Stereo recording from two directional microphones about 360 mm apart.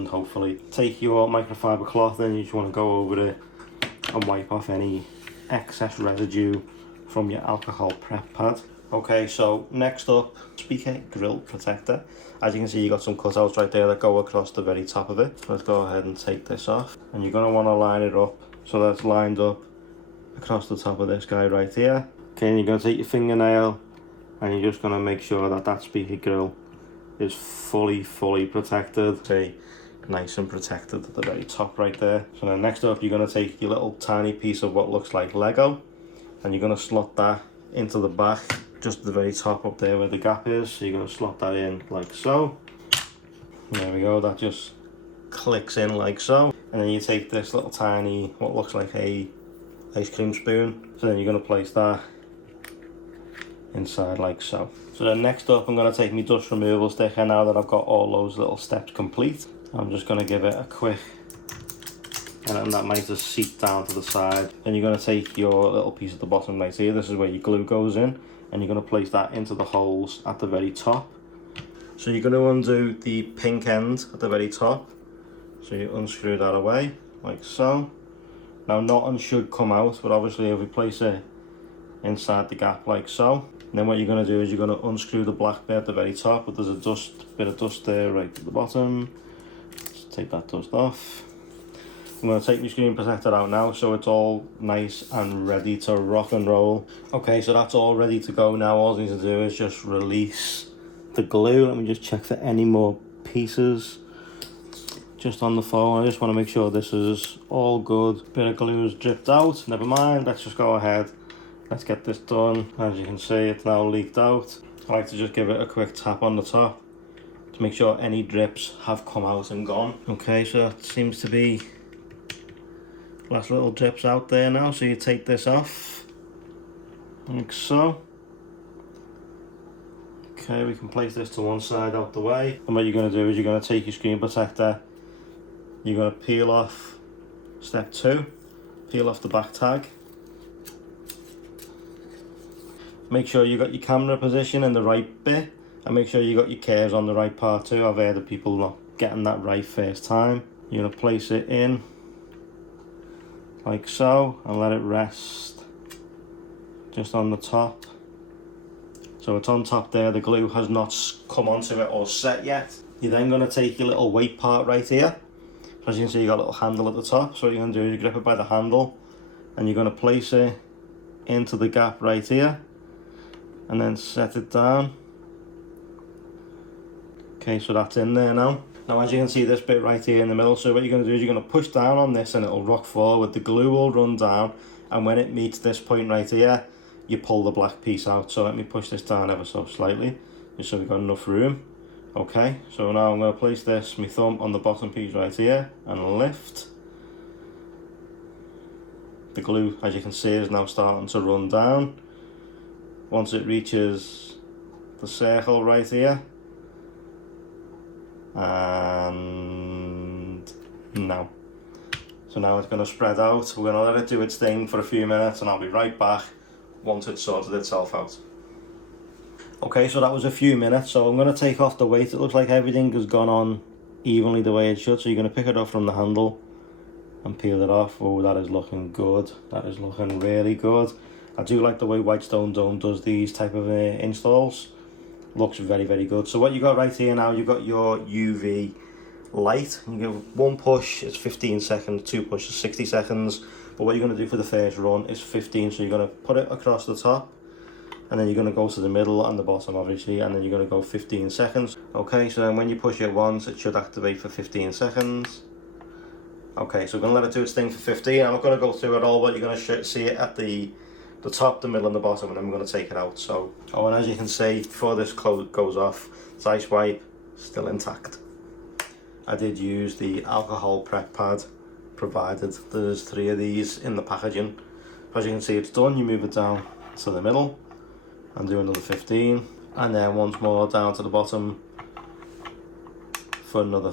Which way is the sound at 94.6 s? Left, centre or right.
Centre.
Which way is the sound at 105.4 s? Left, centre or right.
Centre.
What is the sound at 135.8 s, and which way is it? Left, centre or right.
Speech, centre.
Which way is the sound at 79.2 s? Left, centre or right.
Centre.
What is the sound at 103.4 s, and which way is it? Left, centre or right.
Speech, centre.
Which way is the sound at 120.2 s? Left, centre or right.
Left.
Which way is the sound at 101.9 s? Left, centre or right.
Centre.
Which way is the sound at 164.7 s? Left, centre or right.
Centre.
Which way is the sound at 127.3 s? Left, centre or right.
Left.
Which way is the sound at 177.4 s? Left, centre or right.
Centre.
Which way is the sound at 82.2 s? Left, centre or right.
Centre.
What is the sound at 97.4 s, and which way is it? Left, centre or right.
Speech, centre.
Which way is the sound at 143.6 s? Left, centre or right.
Centre.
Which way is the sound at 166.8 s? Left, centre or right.
Centre.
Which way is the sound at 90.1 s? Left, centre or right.
Centre.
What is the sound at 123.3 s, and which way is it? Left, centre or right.
Speech, left.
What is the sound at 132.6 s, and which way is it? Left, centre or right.
Speech, centre.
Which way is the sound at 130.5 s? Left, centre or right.
Left.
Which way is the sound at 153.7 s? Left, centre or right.
Centre.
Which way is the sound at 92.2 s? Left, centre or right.
Centre.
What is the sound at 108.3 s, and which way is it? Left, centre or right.
Speech, centre.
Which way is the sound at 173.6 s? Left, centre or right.
Centre.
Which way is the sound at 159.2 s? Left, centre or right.
Centre.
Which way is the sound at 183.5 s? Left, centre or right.
Left.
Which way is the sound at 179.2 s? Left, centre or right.
Centre.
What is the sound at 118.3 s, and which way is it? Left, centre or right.
Speech, centre.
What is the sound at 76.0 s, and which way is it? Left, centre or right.
Speech, centre.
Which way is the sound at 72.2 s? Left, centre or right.
Centre.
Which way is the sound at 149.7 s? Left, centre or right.
Centre.